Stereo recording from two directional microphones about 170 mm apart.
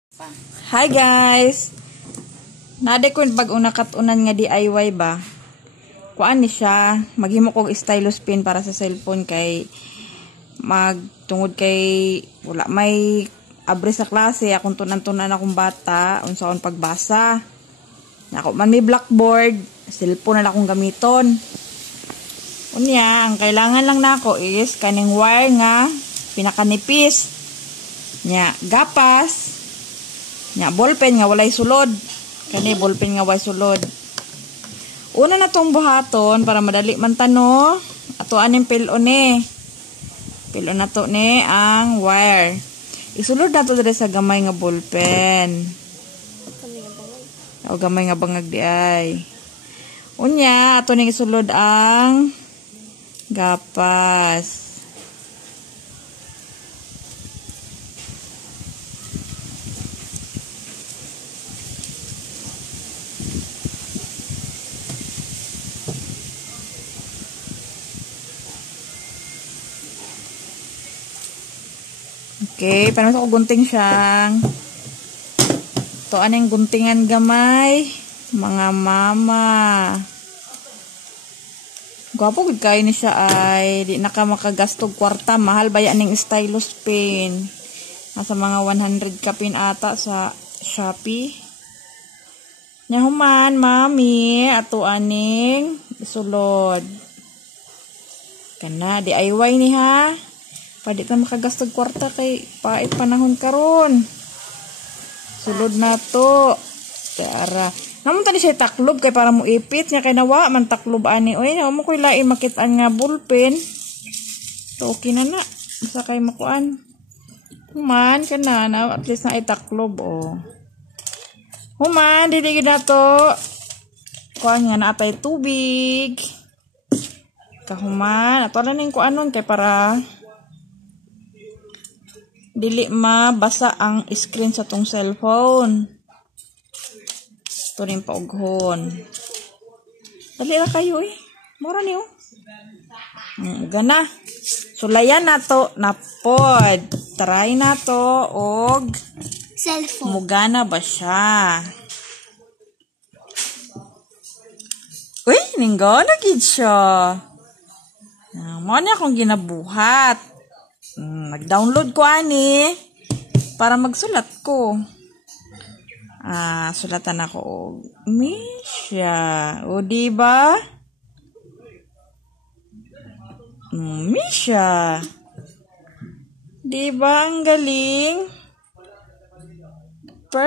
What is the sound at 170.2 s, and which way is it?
Speech, 30° left (ahead or behind).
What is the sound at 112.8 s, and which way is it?
Speech, 40° left (ahead or behind).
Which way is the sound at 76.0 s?
60° left (ahead or behind).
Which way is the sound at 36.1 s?
45° left (ahead or behind).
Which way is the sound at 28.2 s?
45° left (ahead or behind).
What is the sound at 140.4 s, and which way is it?
A woman's voice, 35° left (ahead or behind).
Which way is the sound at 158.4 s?
25° left (ahead or behind).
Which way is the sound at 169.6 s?
40° left (ahead or behind).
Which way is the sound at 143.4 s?
40° left (ahead or behind).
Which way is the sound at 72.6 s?
50° left (ahead or behind).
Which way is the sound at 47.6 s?
50° left (ahead or behind).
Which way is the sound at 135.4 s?
40° left (ahead or behind).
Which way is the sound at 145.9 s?
35° left (ahead or behind).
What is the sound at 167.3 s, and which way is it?
Speech, 40° left (ahead or behind).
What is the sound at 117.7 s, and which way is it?
A woman's voice, 45° left (ahead or behind).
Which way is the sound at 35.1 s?
40° left (ahead or behind).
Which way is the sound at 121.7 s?
45° left (ahead or behind).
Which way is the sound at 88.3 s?
35° left (ahead or behind).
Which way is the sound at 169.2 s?
25° left (ahead or behind).